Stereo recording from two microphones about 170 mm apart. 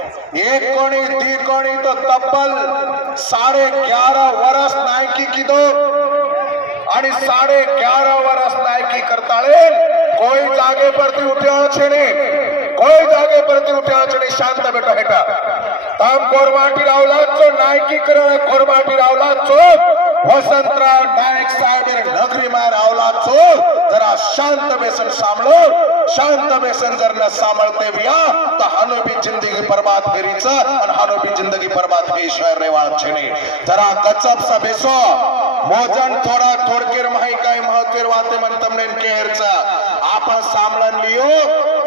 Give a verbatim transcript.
एक कोणी दी कोणी तो तब्बल साढ़े ग्यारह वर्ष नायकी कीधो आणि साढ़े ग्यारह वर्ष नायकी करताळे कोई जागे परती उठ्या छे ने कोई जागे परती उठ्या छे ने शांत बेटा हेटा ताम कोरमाटी रावला चो नायकी करे कोरमाटी रावला चो वसंतराव नायक साहेब नगरी में रावला चो जरा शांत बेसन सामलो शांत बेसन जर न सामळते विया तो हानो भी जिंदगी बर्बाद करीच आणि हानो भी जिंदगी बर्बाद के शहर रेवाळ छेने जरा गचप सा बेसो मोजन थोड़ा थोडकेर माही काय महत्वेर वाते मन तमने केहरचा आपण सामळन लियो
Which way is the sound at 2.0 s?
30° right (ahead or behind).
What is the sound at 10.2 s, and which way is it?
A man's voice, 25° right (ahead or behind).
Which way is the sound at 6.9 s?
30° right (ahead or behind).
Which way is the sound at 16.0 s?
30° right (ahead or behind).